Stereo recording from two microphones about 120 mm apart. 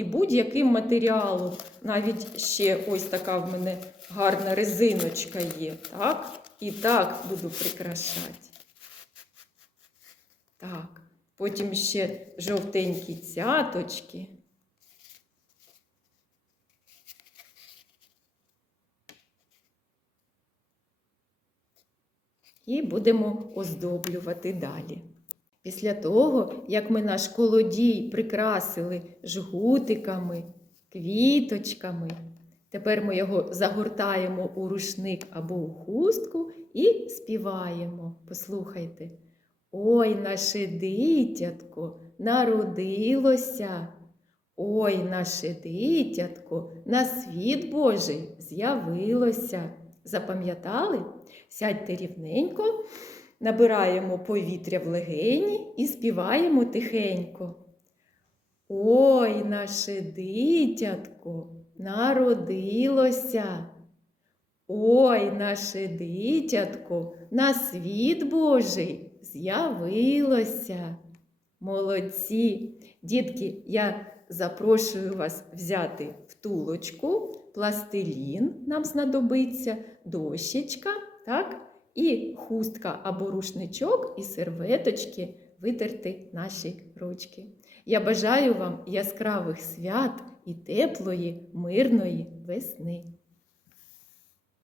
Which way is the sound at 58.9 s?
25° right (ahead or behind).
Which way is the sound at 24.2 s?
25° right (ahead or behind).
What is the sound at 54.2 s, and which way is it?
A woman's voice, 25° right (ahead or behind).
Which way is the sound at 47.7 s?
25° right (ahead or behind).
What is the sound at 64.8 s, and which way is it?
A woman's voice, 25° right (ahead or behind).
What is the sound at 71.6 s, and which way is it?
A woman's voice, 25° right (ahead or behind).